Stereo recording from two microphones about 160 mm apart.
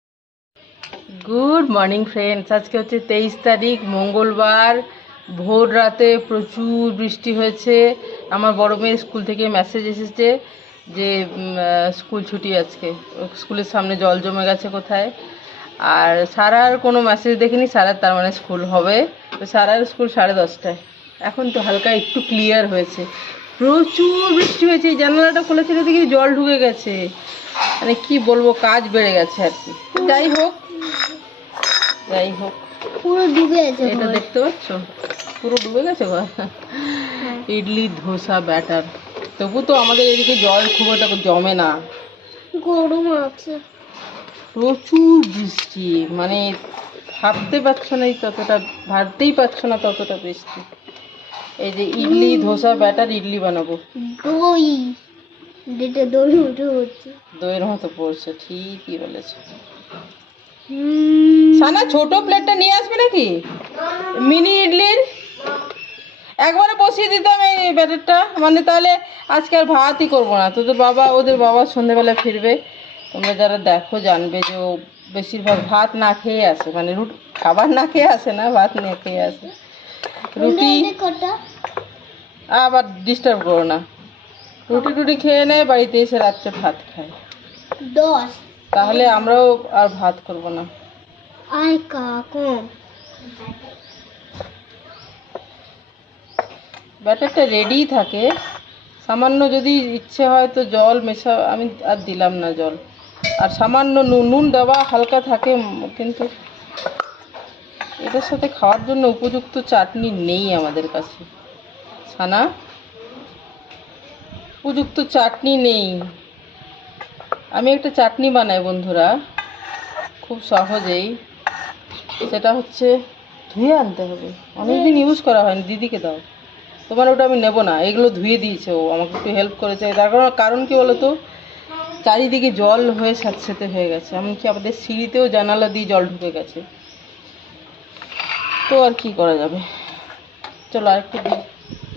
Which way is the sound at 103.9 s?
40° left (ahead or behind).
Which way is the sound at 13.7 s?
15° right (ahead or behind).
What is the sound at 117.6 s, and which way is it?
Speech, 30° left (ahead or behind).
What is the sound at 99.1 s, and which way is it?
Speech, 35° left (ahead or behind).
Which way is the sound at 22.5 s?
15° right (ahead or behind).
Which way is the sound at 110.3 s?
30° left (ahead or behind).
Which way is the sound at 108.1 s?
30° left (ahead or behind).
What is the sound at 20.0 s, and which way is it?
A woman's voice, 15° right (ahead or behind).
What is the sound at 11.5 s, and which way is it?
A woman's voice, 15° right (ahead or behind).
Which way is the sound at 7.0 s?
20° right (ahead or behind).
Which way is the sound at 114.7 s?
30° left (ahead or behind).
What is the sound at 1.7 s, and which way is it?
A woman's voice, 15° right (ahead or behind).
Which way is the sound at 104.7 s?
25° left (ahead or behind).